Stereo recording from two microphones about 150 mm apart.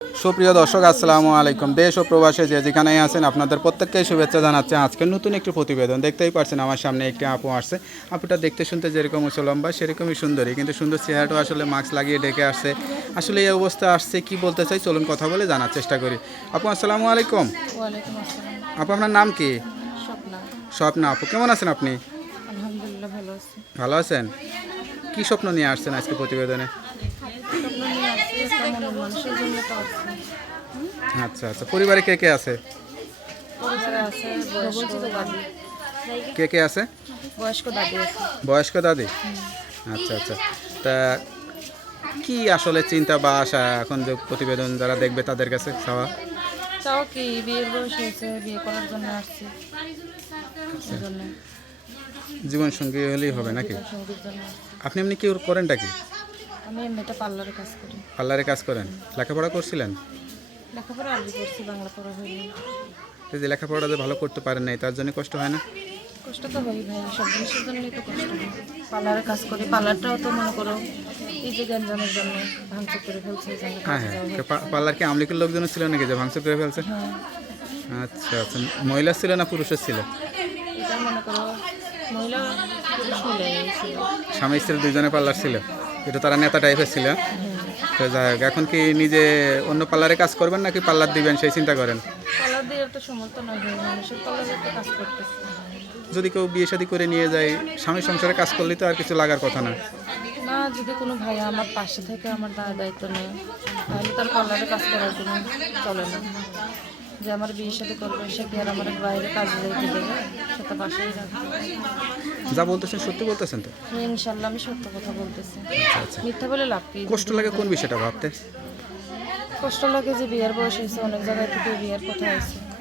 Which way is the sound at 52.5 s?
5° right (ahead or behind).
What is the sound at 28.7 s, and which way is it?
Chatter, 45° left (ahead or behind).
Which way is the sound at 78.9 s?
Centre (ahead or behind).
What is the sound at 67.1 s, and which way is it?
A child's voice, 50° left (ahead or behind).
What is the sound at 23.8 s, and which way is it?
Speech, 5° right (ahead or behind).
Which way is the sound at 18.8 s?
Centre (ahead or behind).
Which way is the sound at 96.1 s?
Centre (ahead or behind).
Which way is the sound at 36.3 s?
Centre (ahead or behind).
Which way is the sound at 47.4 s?
45° left (ahead or behind).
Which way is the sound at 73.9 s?
Centre (ahead or behind).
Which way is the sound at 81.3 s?
80° left.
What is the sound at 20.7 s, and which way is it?
Speech, centre (ahead or behind).